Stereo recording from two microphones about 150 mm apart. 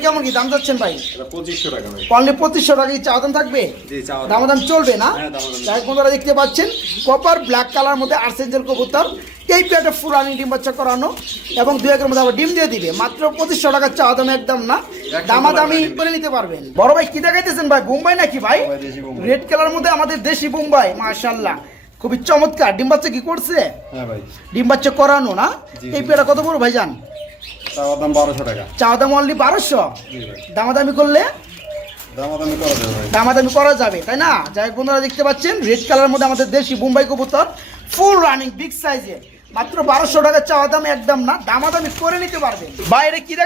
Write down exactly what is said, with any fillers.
কেমন কি দাম যাচ্ছেন ভাই? পঁচিশশো টাকা ভাই। অনলি পঁচিশশো টাকা। কি চাওয়া দাম থাকবে? জি চাওয়া দাম। দাম চলবে না? হ্যাঁ দাম দাম। যাই বন্ধুরা দেখতে পাচ্ছেন কপার ব্ল্যাক কালার মধ্যে আর্সেঞ্জেল কবুতর, এই প্লেটে ফুল রানিং ডিম বাচ্চা করানো এবং দুই একের মধ্যে আবার ডিম দিয়ে দিবে। মাত্র পঁচিশশো টাকা চাওয়া দাম, একদম না, দামাদামি করে নিতে পারবেন। বড় ভাই কি দেখাইতেছেন ভাই? বোম্বাই নাকি ভাই? রেড কালার মধ্যে আমাদের দেশি বোম্বাই, মাশাআল্লাহ খুবই চমৎকার। ডিম বাচ্চা কি করছে? হ্যাঁ ভাই ডিম বাচ্চা করানো না? এই প্লেটটা কত বড় ভাই জান? চাওয়া দাম বারোশো টাকা। চাওয়া দাম অনলি বারোশো। দামাদামি করলে দামাদামি করা যাবে ভাই, দামাদামি করা যাবে তাই না? যাই হোক বন্ধুরা দেখতে পাচ্ছেন রেড কালার মধ্যে আমাদের দেশি বোম্বাই কবুতর, ফুল রানিং বিগ সাইজের, মাত্র বারোশো টাকা চাওয়া দাম, একদম না, দামাদামি করে নিতে পারবেন। বাইরে কি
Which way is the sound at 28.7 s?
10° right (ahead or behind).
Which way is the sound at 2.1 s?
15° right (ahead or behind).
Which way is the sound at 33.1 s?
5° right (ahead or behind).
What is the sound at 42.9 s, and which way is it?
Speech, 10° left (ahead or behind).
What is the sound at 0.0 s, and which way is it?
Speech, 20° right (ahead or behind).